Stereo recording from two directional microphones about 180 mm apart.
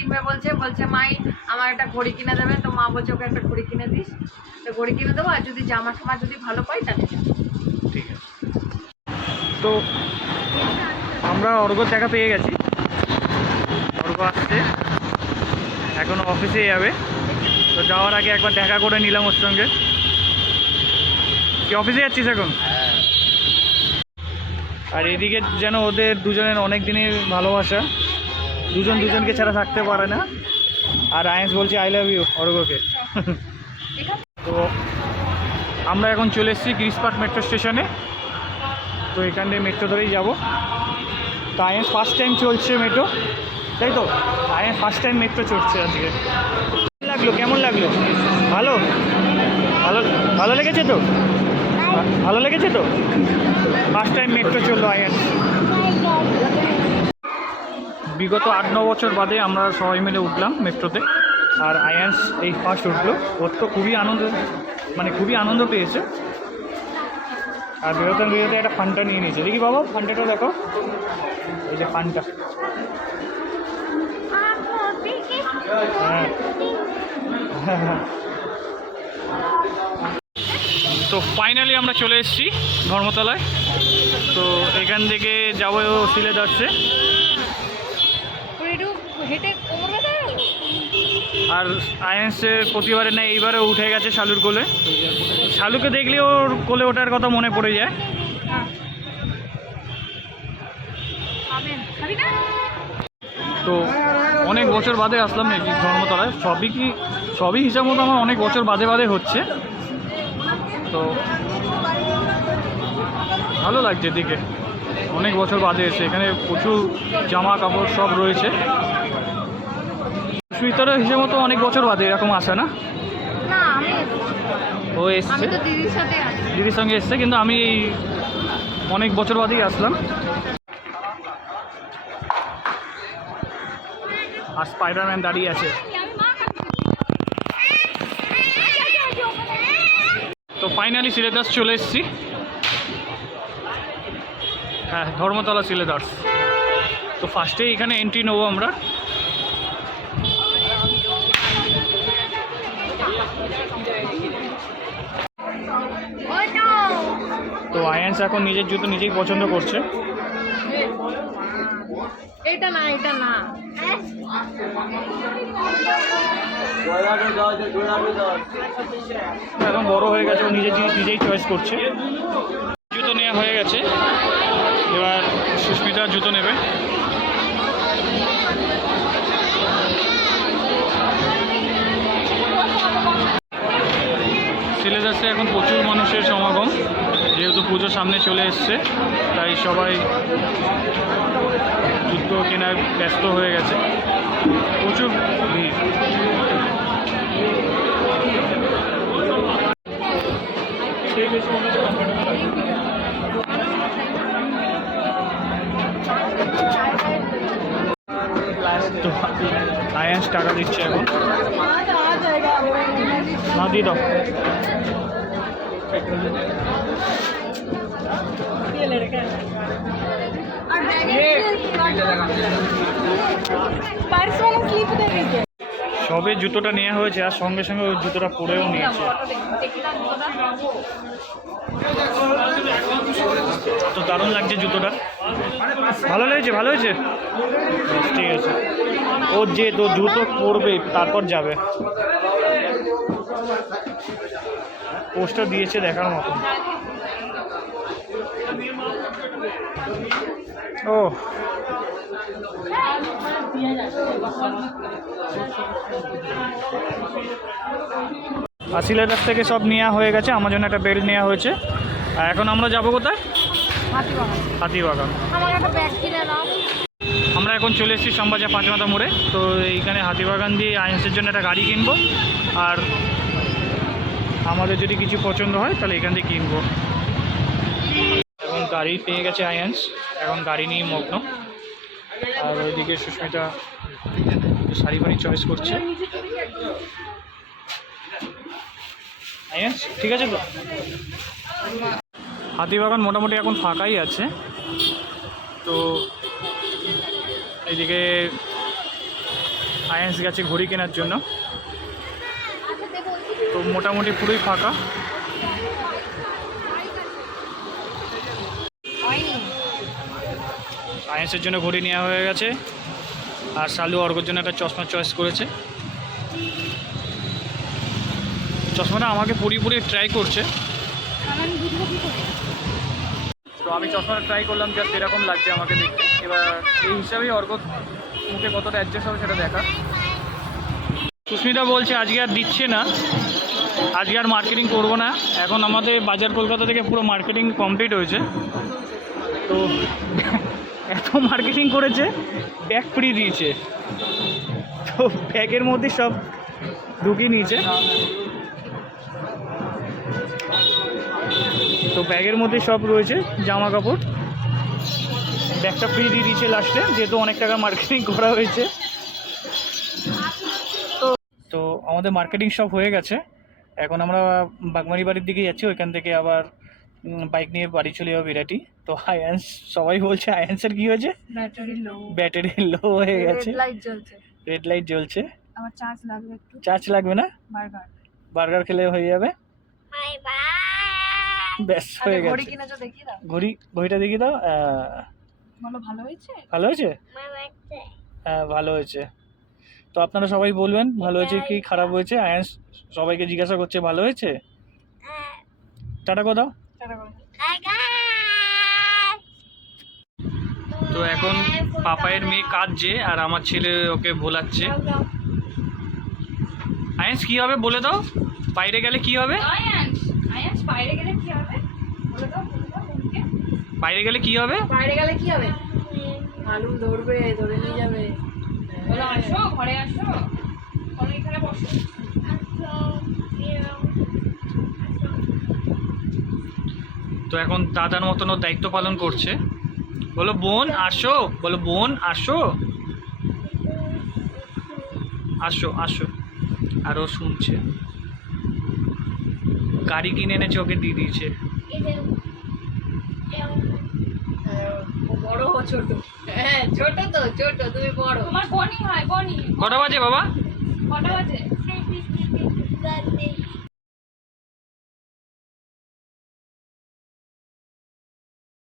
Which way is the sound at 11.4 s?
5° left (ahead or behind).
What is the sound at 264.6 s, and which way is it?
Speech, 5° right (ahead or behind).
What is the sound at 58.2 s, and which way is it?
A man's voice, 10° left (ahead or behind).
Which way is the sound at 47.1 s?
10° left (ahead or behind).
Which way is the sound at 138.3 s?
40° left (ahead or behind).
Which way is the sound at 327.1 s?
15° left (ahead or behind).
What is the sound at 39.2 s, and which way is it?
Speech, 15° left (ahead or behind).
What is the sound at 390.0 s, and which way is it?
Speech, 45° right (ahead or behind).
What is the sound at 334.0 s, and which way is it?
Speech, 10° left (ahead or behind).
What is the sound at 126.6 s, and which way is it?
Speech, 10° left (ahead or behind).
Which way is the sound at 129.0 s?
5° left (ahead or behind).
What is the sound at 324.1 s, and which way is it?
Speech, 15° left (ahead or behind).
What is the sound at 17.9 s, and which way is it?
Speech, centre (ahead or behind).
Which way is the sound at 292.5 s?
25° right (ahead or behind).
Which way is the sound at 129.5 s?
15° left (ahead or behind).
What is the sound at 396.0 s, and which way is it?
Speech, 50° right (ahead or behind).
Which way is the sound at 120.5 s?
10° left (ahead or behind).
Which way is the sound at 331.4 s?
10° left (ahead or behind).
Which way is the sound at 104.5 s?
5° left (ahead or behind).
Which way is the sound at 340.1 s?
20° left (ahead or behind).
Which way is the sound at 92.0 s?
15° left (ahead or behind).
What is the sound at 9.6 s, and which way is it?
Speech, centre (ahead or behind).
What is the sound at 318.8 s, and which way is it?
Speech, centre (ahead or behind).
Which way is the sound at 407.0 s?
10° left (ahead or behind).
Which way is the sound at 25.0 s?
10° left (ahead or behind).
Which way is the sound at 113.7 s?
10° left (ahead or behind).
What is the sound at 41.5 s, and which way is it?
Speech, 20° left (ahead or behind).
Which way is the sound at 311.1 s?
5° right (ahead or behind).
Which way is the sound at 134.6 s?
15° left (ahead or behind).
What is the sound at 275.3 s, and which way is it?
Speech, 15° left (ahead or behind).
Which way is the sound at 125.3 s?
30° left (ahead or behind).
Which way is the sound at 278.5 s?
5° left (ahead or behind).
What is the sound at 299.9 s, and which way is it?
Speech, 15° right (ahead or behind).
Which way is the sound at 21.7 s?
Centre (ahead or behind).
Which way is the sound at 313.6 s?
Centre (ahead or behind).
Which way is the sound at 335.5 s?
35° left (ahead or behind).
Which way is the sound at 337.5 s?
5° left (ahead or behind).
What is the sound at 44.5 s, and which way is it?
Speech, 15° left (ahead or behind).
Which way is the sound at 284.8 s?
20° left (ahead or behind).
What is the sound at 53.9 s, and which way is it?
A man's voice, 15° left (ahead or behind).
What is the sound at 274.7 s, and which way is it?
Speech, 20° left (ahead or behind).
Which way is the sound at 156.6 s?
5° left (ahead or behind).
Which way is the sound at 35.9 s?
10° left (ahead or behind).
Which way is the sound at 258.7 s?
5° right (ahead or behind).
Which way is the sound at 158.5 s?
5° left (ahead or behind).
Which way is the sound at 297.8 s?
5° right (ahead or behind).